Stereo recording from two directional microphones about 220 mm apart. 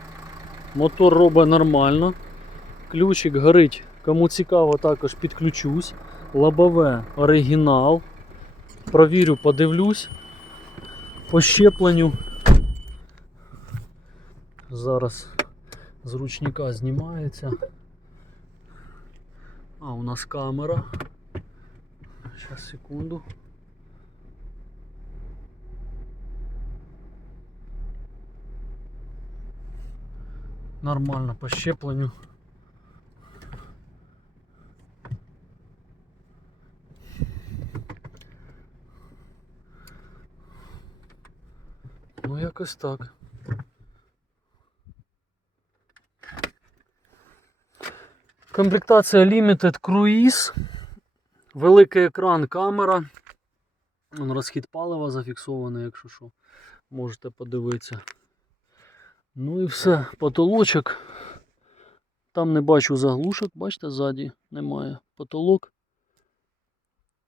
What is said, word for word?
Мотор робить нормально. Ключик горить. Кому цікаво, також підключусь. Лобове оригінал. Провірю, подивлюсь. По щепленню. Зараз з ручника знімається. А, у нас камера. Зараз, секунду. Нормально по щепленню. Ну, якось так. Комплектація Limited Cruise. Великий екран, камера. Розхід палива зафіксований, якщо що. Можете подивитися. Ну і все. Потолочок. Там не бачу заглушок. Бачите, ззаді немає. Потолок.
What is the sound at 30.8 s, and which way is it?
Speech, 5° left (ahead or behind).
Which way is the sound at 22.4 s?
10° left (ahead or behind).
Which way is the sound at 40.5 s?
15° left (ahead or behind).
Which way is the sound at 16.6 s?
20° left (ahead or behind).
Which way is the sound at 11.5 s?
20° left (ahead or behind).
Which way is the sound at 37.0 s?
15° left (ahead or behind).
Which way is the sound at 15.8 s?
15° left (ahead or behind).